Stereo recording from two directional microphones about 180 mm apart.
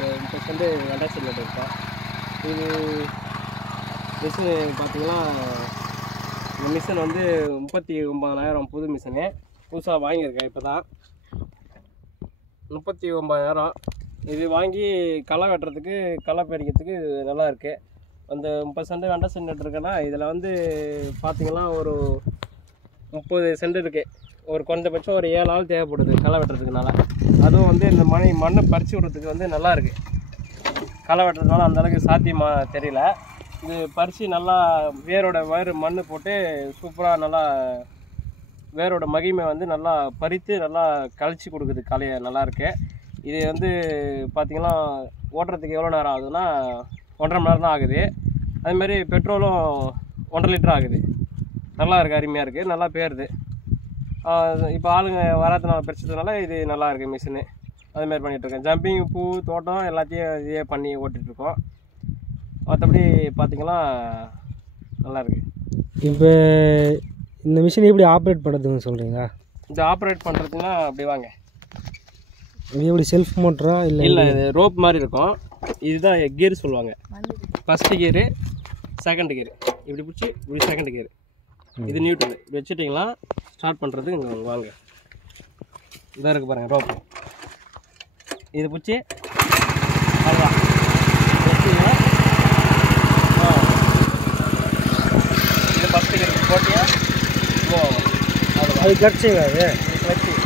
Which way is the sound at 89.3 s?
5° right (ahead or behind).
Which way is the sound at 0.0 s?
Centre (ahead or behind).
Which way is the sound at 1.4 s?
15° left (ahead or behind).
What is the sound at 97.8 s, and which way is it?
Vehicle, 35° left (ahead or behind).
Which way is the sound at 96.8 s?
50° left (ahead or behind).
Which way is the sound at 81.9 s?
35° right (ahead or behind).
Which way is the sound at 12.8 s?
70° right (ahead or behind).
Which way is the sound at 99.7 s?
55° left (ahead or behind).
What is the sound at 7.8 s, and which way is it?
Speech, 40° right (ahead or behind).